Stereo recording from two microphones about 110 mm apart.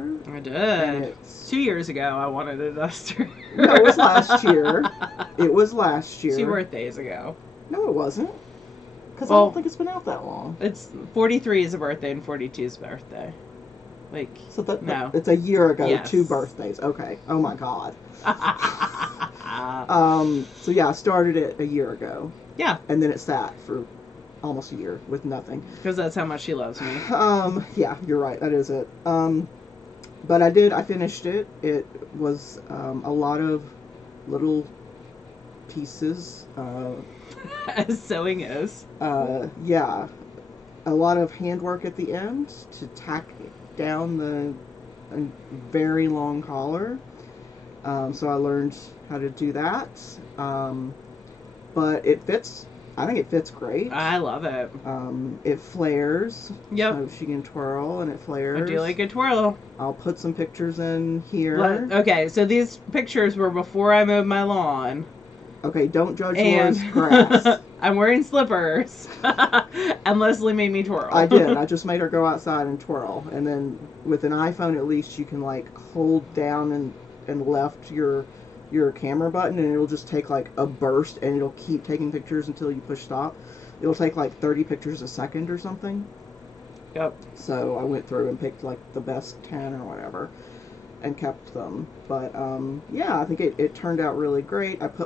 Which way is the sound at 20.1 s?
Centre (ahead or behind).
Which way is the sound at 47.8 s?
30° left (ahead or behind).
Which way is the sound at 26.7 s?
30° left (ahead or behind).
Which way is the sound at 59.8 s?
25° left (ahead or behind).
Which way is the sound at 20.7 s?
30° left (ahead or behind).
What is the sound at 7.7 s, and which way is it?
Speech, 30° left (ahead or behind).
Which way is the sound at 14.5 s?
25° left (ahead or behind).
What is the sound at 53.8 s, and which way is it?
A woman's voice, centre (ahead or behind).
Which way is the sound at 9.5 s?
25° left (ahead or behind).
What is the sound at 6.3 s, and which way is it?
Speech, centre (ahead or behind).